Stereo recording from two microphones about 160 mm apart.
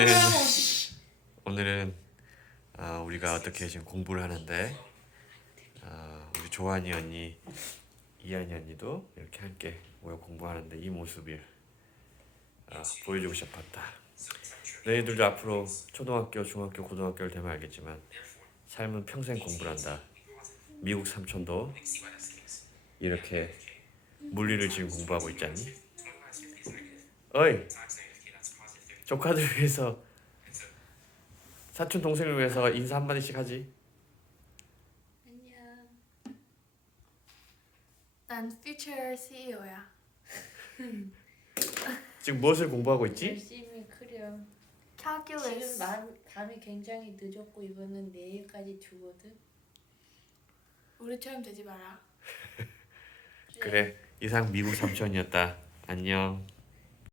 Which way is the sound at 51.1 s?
Centre (ahead or behind).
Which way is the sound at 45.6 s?
20° right (ahead or behind).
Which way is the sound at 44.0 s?
25° right (ahead or behind).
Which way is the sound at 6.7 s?
Centre (ahead or behind).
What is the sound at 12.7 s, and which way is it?
Speech, 15° left (ahead or behind).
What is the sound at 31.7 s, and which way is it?
A man's voice, 10° left (ahead or behind).